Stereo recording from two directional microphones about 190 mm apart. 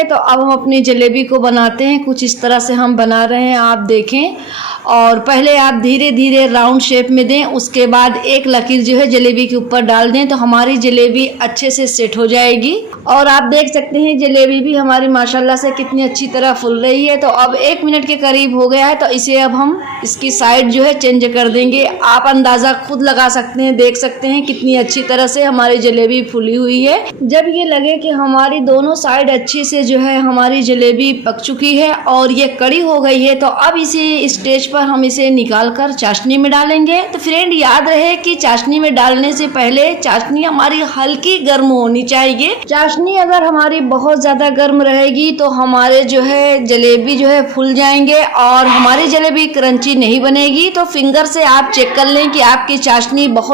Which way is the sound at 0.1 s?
30° right (ahead or behind).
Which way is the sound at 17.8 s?
25° right (ahead or behind).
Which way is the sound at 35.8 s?
30° right (ahead or behind).